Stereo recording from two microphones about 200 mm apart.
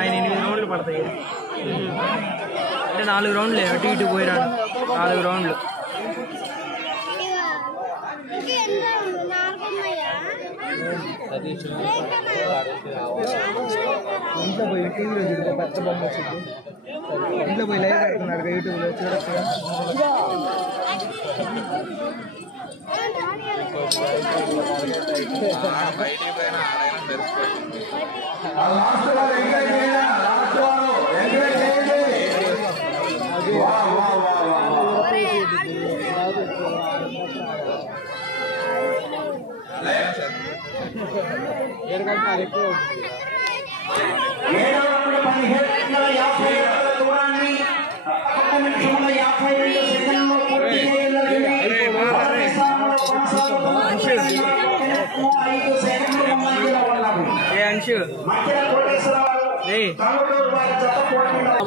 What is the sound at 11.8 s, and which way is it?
Speech, 35° left (ahead or behind).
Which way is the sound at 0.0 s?
40° left (ahead or behind).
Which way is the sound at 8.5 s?
40° left (ahead or behind).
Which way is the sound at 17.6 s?
15° left (ahead or behind).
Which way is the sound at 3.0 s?
10° left (ahead or behind).